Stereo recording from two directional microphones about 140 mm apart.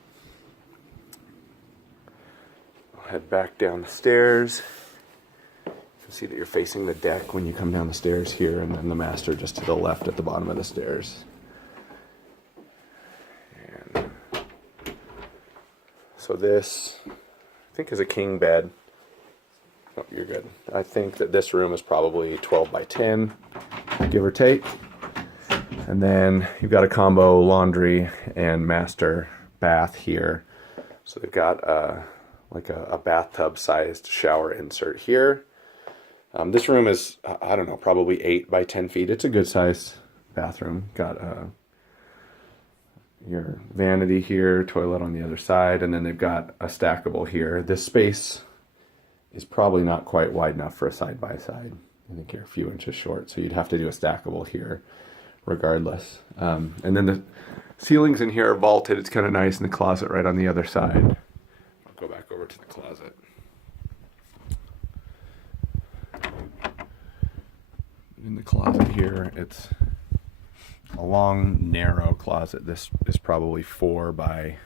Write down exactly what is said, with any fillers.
I'll head back down the stairs. You can see that you're facing the deck when you come down the stairs here, and then the master just to the left at the bottom of the stairs. And so this, I think, is a king bed. Oh, you're good. I think that this room is probably twelve by ten, give or take. And then you've got a combo laundry and master bath here. So they've got uh, like a, a bathtub-sized shower insert here. Um, this room is, I don't know, probably eight by ten feet. It's a good-sized bathroom. Got uh, your vanity here, toilet on the other side, and then they've got a stackable here. This space is probably not quite wide enough for a side-by-side. I think you're a few inches short, so you'd have to do a stackable here regardless. Um, and then the ceilings in here are vaulted. It's kind of nice, in the closet right on the other side. I'll go back over to the closet. In the closet here, it's a long, narrow closet. This is probably four by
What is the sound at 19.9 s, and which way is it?
Speech, 35° left (ahead or behind).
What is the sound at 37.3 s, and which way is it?
Speech, 50° left (ahead or behind).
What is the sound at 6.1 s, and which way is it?
Speech, 25° left (ahead or behind).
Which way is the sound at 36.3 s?
40° left (ahead or behind).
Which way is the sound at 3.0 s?
15° left (ahead or behind).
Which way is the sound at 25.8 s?
25° left (ahead or behind).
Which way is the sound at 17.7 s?
20° left (ahead or behind).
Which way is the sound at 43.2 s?
25° left (ahead or behind).